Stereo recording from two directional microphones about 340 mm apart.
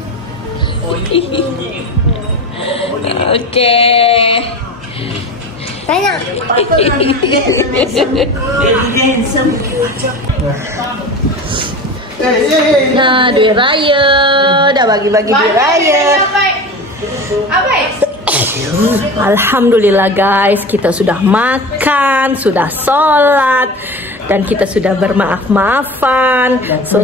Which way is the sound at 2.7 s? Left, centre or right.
Centre.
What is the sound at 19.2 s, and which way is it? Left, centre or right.
A woman's voice, centre.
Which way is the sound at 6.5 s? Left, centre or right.
Centre.